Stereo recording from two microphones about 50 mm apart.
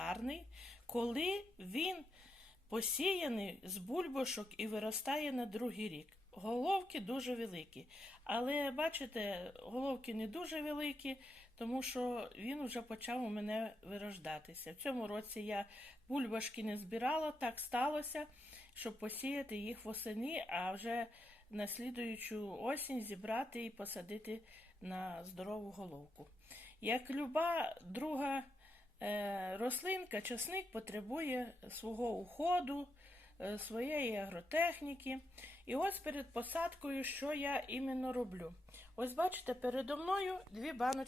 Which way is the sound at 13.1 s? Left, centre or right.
Centre.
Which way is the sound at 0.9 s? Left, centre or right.
Centre.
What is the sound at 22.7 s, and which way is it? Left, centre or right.
Speech, right.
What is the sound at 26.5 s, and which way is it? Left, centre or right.
Speech, right.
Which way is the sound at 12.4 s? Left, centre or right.
Right.